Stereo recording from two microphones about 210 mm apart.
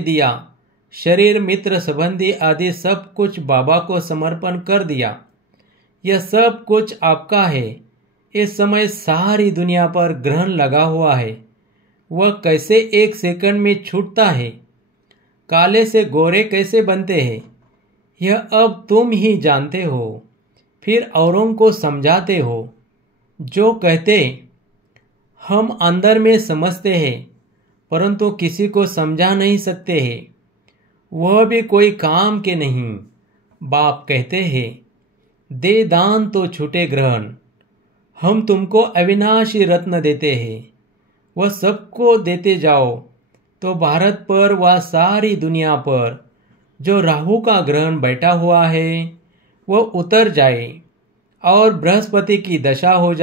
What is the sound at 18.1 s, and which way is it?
Speech, 45° right (ahead or behind).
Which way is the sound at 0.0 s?
45° right (ahead or behind).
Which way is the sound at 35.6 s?
45° right (ahead or behind).